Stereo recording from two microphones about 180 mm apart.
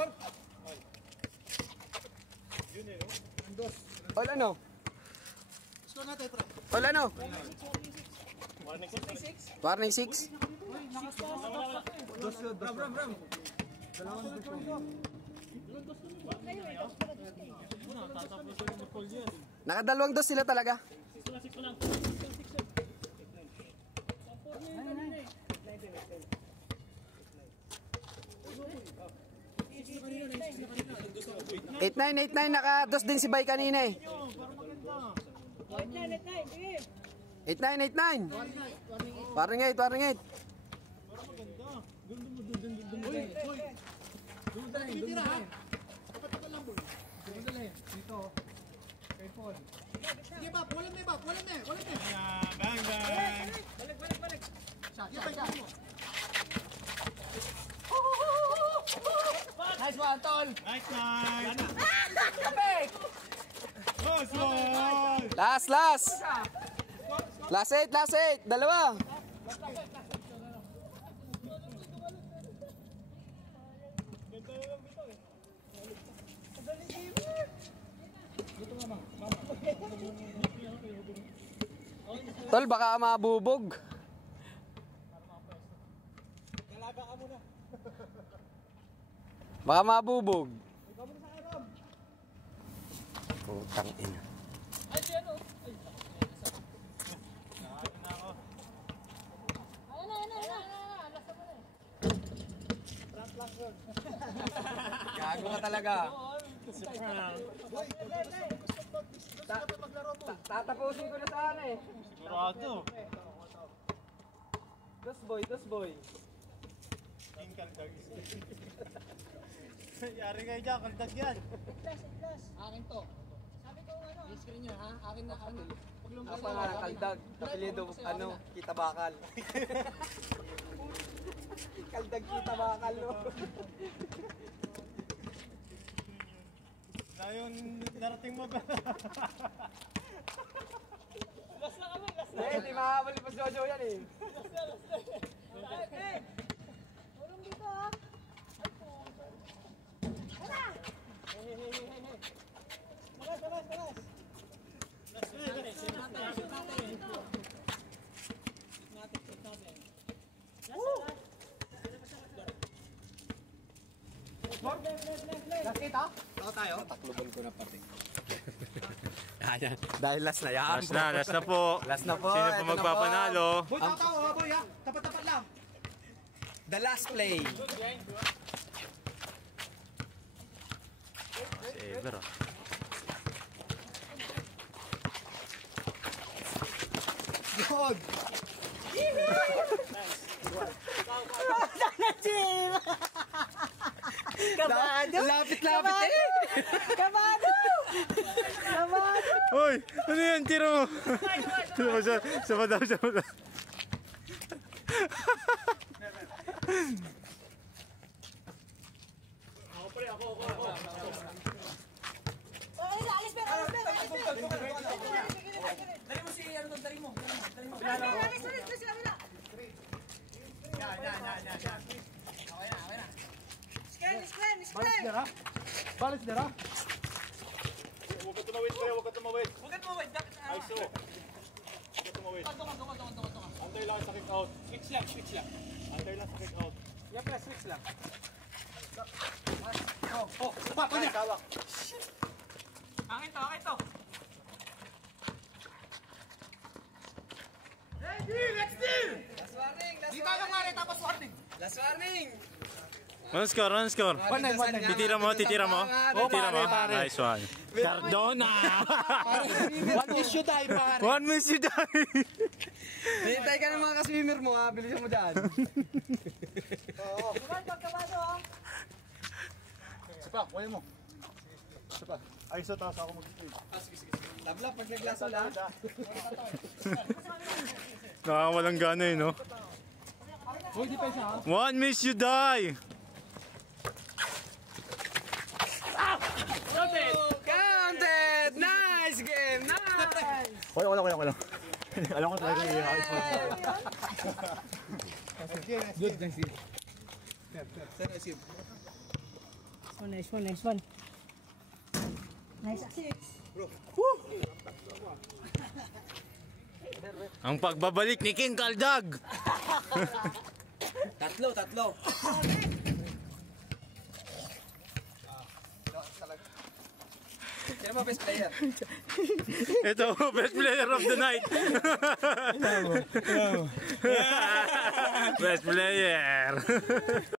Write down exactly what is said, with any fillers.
All ano? Score natin, pre. All ano? Warning six. Warning six. Dos yun. Bram, bram, bram. Dalawang dos yun. Nakadalawang dos sila talaga. six lang. eight nine, eight nine, naka-dos din si Bay kanina eh. eight nine, eight nine. Warning eight, warning eight. Sige ba, walang may ba, walang may, walang may. Bang, bang. Balik, balik, balik. Sige ba, sige mo. Nice one, tol. Nice, nice. Perfect. Last one. Last, last. Last eight, last eight. Dalawa. Tol, baka mabubog. Nalaga ka muna. Baka mabubog. Putang ina. Ay, ano? Ay, ano na ako? Ano na, ano na, ano na. Lasa mo na eh. Prank lang yun. Gago ka talaga. Tatapusin ko na sana eh. Sigurado. Dos boy, dos boy. King kaldag. Yari kayo dyan, kaldag yan. Iglas, iglas. Akin to. Sabi ko ano. I-screen nyo ha, akin na akin. Ako nga kaldag. Kapilido, ano, kita bakal. Kaldag kita bakal no. Na yung narating mo ba? Last na kami, last na. Eh, di makakabali pa si Jojo yan eh. Last na, last na. Okay. Tulong dito ha. Ay po. Tara! Hey, hey, hey, hey, hey. Malas, malas, malas. Last na natin, sit natin, sit natin. Sit natin, sit natin. Last na, last. Last hit ha? Ako tayo? Tatakluban ko na pati. Yan, dahil last na yan. Last na, last na po. Last na po. Sino po magpapanalo? Boy, tao, boy ha? Tapat-tapat lang. The last play. Si Ever oh. God! Kabado! Lapit-lapit eh! Kabado! Kabado! Uy! Ano yan? Tiro mo! Sama daw, sama daw. Ako pala, ako, ako, ako. Oh, alis pero, alis pero, alis pero. Dali mo si, ano doon, dali mo. Dali mo. Alis, alis, alis, alis. Yan, yan, yan, yan. Okay na, okay na. Skren, skren, skren. Balis dera. Balis dera. Huwag ka tumawid, pre, huwag ka tumawid. Huwag ka tumawid. Ay, so. Huwag ka tumawid. Tunga, tunga, tunga, tunga, tunga. Antay lang sa kick out. Switch lang, switch lang. Antay lang sa kick out. Yan pala, switch lang. Oh, oh, pa, pa niya. Angin to, angin to. Ready, let's do! Last warning, last warning. Di tayo mare, tapos warning. Last warning. One score, one score. Titira mo, titira mo. Titira mo. Nice one. Cardona. One miss you die, pare. One miss you die. Hintay ka ng mga kaswimmer mo, ha. Bilisan mo dyan. Oo. Kuman, pagkabado, ha. Sipa, kuya mo. Sipa. Ay, so taas ako mag-speed. Ah, sige, sige. Tabla, pag naglaso lang. Nakakawalang gana eh, no? Uy, di pa isa, ha? One miss you die. Counted! Counted! Nice game! Nice! Wala, wala, wala, wala. Alam ko talaga yung hawis mo. Good, thanks, good. Nice one, nice one. Nice six. Ang pagbabalik ni King Kaldag. Tatlo, tatlo. Sino mo best player? Ito, best player of the night. Best player.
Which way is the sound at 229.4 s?
Centre (ahead or behind).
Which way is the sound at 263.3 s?
55° right (ahead or behind).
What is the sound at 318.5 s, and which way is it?
Speech, 5° left (ahead or behind).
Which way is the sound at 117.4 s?
40° right (ahead or behind).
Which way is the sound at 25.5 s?
40° right (ahead or behind).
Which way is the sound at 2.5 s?
45° right (ahead or behind).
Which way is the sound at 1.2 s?
50° right (ahead or behind).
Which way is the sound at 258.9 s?
10° right (ahead or behind).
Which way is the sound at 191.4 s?
Centre (ahead or behind).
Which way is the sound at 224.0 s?
60° right (ahead or behind).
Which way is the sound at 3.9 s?
20° right (ahead or behind).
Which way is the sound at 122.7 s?
25° left (ahead or behind).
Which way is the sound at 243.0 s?
5° left (ahead or behind).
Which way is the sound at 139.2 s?
40° right (ahead or behind).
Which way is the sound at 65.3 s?
Centre (ahead or behind).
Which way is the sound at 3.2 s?
45° right (ahead or behind).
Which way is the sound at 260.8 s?
50° left (ahead or behind).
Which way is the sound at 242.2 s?
20° left (ahead or behind).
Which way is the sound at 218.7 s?
55° right (ahead or behind).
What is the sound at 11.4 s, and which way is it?
Speech, 30° left (ahead or behind).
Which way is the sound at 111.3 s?
35° right (ahead or behind).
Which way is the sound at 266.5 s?
65° right (ahead or behind).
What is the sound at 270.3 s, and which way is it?
Speech, 25° right (ahead or behind).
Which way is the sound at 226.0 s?
5° left (ahead or behind).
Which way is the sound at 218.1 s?
60° right (ahead or behind).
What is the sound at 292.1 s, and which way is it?
Speech, 5° right (ahead or behind).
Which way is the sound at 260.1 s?
40° left (ahead or behind).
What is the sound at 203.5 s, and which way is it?
Biting, 5° right (ahead or behind).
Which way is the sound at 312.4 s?
55° left (ahead or behind).